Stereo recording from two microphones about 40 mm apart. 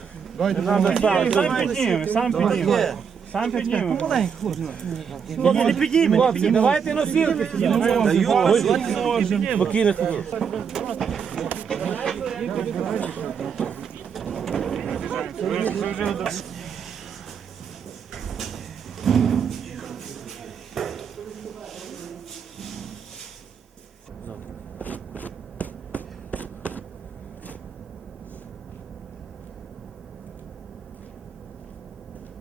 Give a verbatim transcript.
Сам підніме, сам підніме. Сам підніме. Помаленьку, хлопці. Не підніме. Хлопці, давайте носілки. Спокійно.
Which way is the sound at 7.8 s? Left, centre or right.
Centre.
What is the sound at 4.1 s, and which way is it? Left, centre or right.
A man's voice, centre.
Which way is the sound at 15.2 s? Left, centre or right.
Centre.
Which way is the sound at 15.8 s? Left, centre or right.
Centre.